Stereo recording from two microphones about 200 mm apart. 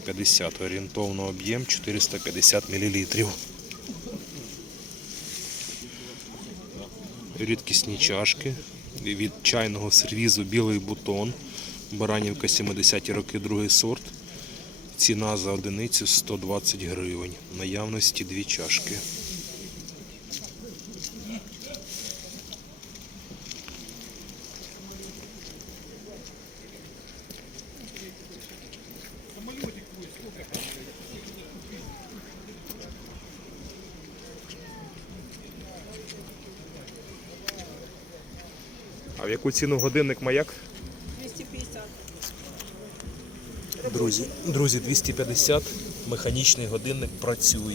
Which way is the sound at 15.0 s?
5° right (ahead or behind).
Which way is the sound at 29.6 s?
70° right (ahead or behind).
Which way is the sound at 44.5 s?
15° left (ahead or behind).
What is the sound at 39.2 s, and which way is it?
Speech, 10° left (ahead or behind).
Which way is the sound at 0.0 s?
5° right (ahead or behind).